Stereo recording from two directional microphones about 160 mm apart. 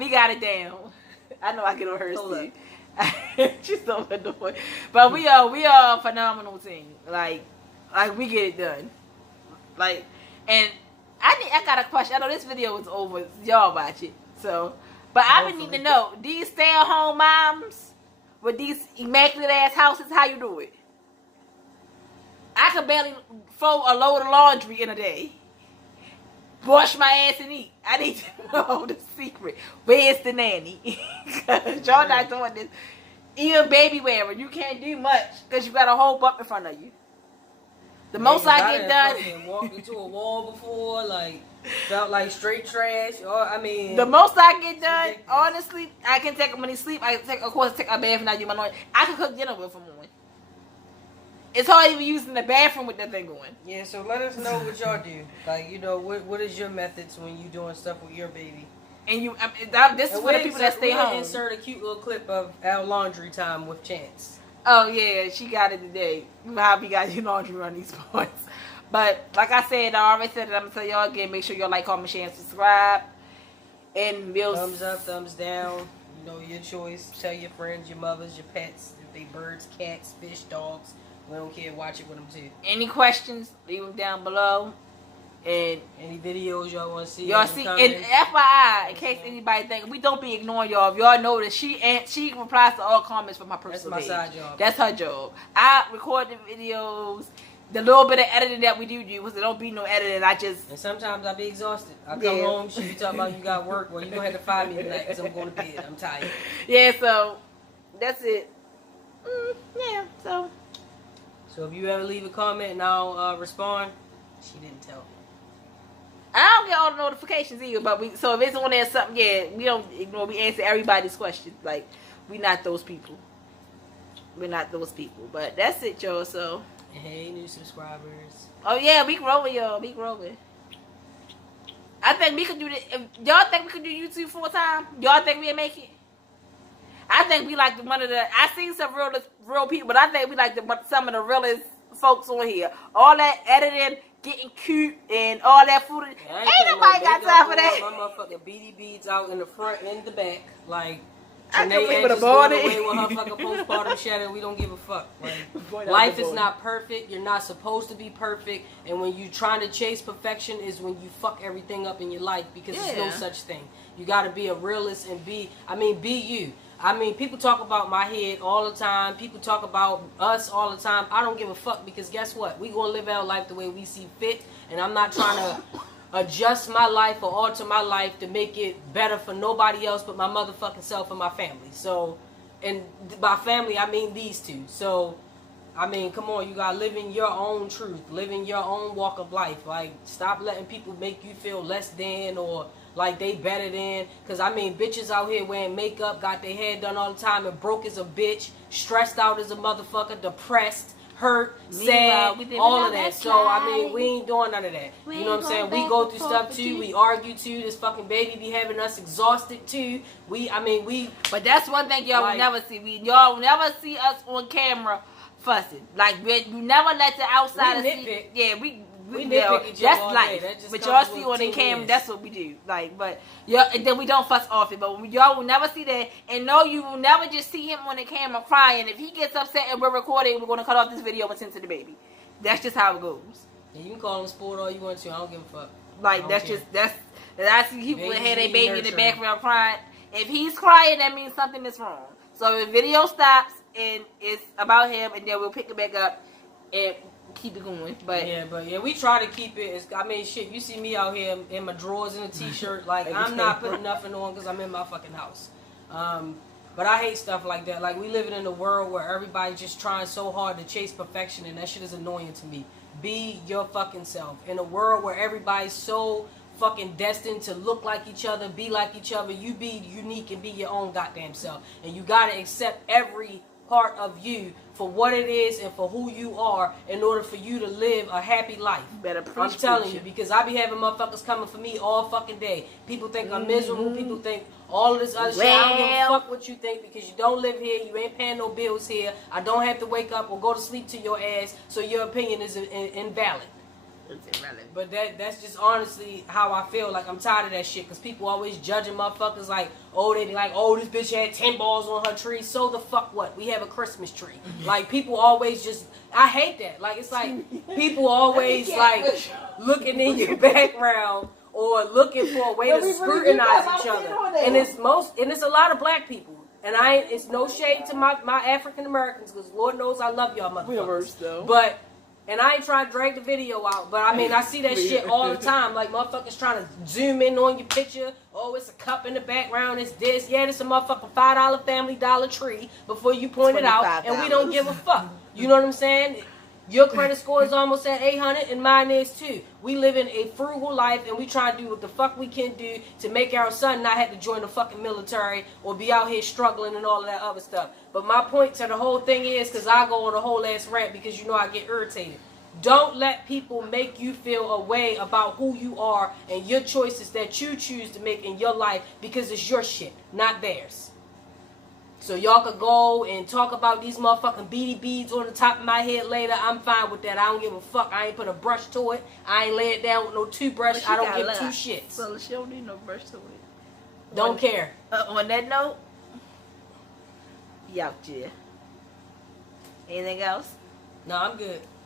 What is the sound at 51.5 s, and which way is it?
A woman's voice, 20° right (ahead or behind).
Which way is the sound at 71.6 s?
20° right (ahead or behind).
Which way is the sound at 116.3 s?
20° right (ahead or behind).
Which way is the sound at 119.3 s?
15° right (ahead or behind).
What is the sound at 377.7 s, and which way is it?
Speech, 20° right (ahead or behind).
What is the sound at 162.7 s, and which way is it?
Speech, 15° right (ahead or behind).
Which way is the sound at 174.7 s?
10° left (ahead or behind).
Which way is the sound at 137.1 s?
15° right (ahead or behind).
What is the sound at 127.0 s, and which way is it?
Speech, 15° left (ahead or behind).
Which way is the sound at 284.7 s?
10° left (ahead or behind).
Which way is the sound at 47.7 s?
20° right (ahead or behind).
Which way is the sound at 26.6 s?
25° right (ahead or behind).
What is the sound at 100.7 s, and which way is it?
Speech, 10° left (ahead or behind).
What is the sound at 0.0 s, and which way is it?
A woman's voice, 20° right (ahead or behind).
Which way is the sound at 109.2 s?
20° right (ahead or behind).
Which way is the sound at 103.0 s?
10° left (ahead or behind).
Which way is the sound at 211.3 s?
20° right (ahead or behind).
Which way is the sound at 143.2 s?
20° right (ahead or behind).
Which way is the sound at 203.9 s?
10° left (ahead or behind).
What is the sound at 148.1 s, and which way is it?
Speech, 10° left (ahead or behind).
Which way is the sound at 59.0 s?
20° right (ahead or behind).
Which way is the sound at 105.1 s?
15° right (ahead or behind).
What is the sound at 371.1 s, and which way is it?
Speech, 20° right (ahead or behind).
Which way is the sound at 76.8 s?
10° left (ahead or behind).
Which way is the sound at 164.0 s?
10° left (ahead or behind).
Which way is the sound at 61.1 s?
15° left (ahead or behind).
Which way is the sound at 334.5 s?
10° left (ahead or behind).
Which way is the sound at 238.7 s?
20° right (ahead or behind).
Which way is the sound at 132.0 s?
15° right (ahead or behind).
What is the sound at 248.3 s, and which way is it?
A man's voice, 20° left (ahead or behind).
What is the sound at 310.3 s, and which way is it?
Speech, 10° left (ahead or behind).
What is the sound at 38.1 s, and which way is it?
A woman's voice, 20° right (ahead or behind).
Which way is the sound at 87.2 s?
20° right (ahead or behind).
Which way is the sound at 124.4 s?
10° right (ahead or behind).